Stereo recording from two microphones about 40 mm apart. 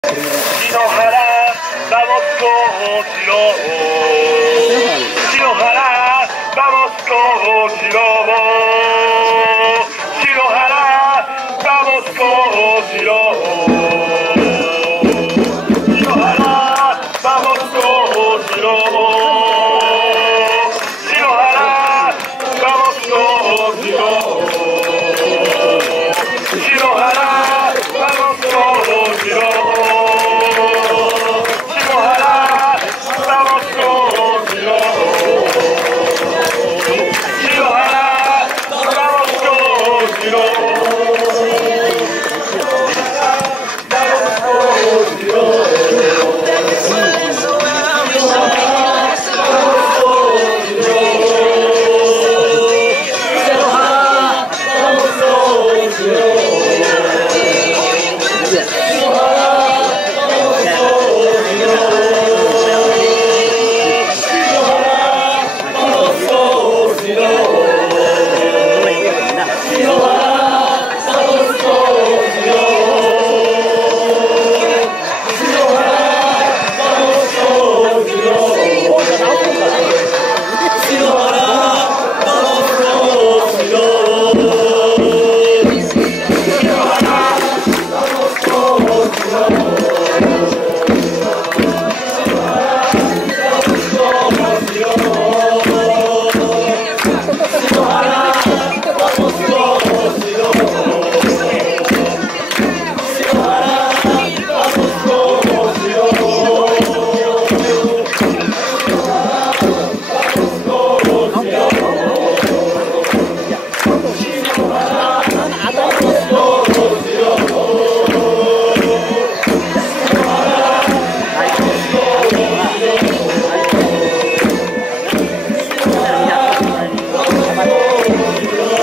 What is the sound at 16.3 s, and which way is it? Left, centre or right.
Music, centre.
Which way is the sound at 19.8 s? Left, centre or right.
Centre.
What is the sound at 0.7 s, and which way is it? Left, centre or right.
Music, right.